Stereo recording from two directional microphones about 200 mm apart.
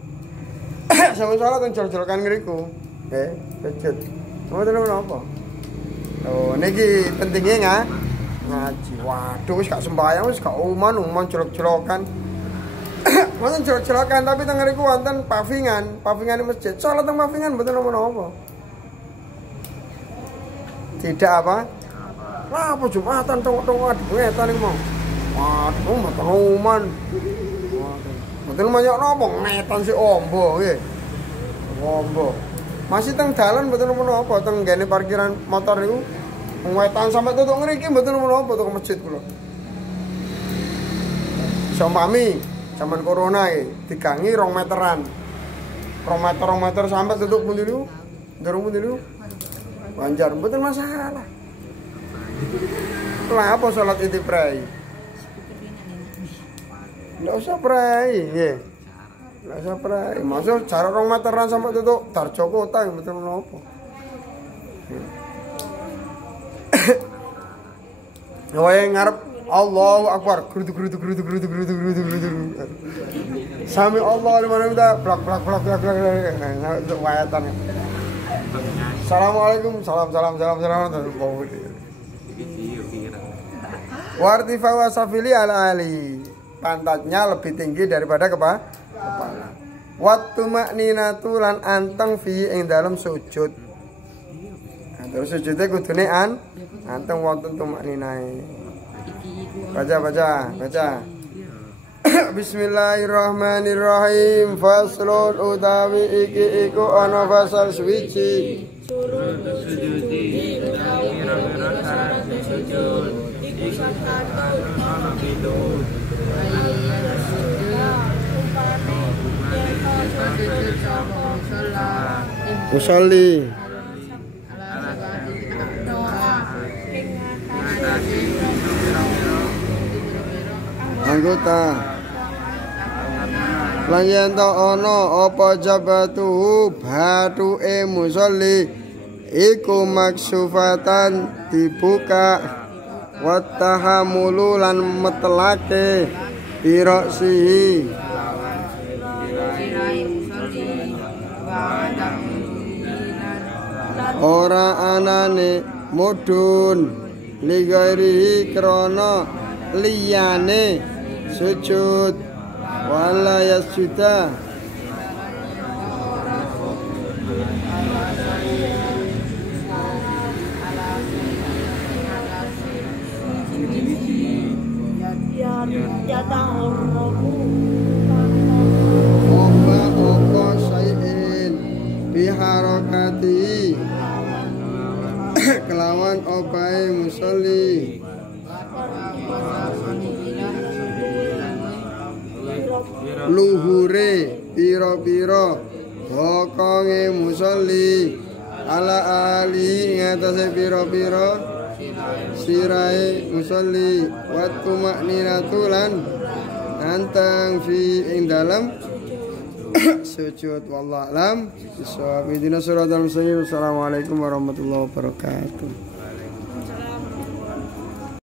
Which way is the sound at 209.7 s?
45° left (ahead or behind).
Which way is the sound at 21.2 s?
5° right (ahead or behind).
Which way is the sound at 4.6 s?
15° right (ahead or behind).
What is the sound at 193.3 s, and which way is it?
Speech, 55° left (ahead or behind).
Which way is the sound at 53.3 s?
15° right (ahead or behind).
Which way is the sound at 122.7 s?
55° right (ahead or behind).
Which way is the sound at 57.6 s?
10° right (ahead or behind).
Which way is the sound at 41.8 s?
5° right (ahead or behind).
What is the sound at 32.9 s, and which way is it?
Speech, 15° right (ahead or behind).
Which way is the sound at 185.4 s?
50° left (ahead or behind).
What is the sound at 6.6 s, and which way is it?
Speech, 10° right (ahead or behind).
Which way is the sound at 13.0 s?
15° right (ahead or behind).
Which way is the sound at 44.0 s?
10° right (ahead or behind).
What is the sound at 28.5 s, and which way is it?
Speech, 10° right (ahead or behind).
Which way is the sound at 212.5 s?
55° left (ahead or behind).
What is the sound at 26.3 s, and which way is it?
Speech, 5° right (ahead or behind).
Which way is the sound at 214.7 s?
60° right (ahead or behind).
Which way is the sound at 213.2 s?
20° left (ahead or behind).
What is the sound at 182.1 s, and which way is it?
Music, 55° left (ahead or behind).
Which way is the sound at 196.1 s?
55° left (ahead or behind).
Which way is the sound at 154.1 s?
30° right (ahead or behind).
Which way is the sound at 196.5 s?
55° left (ahead or behind).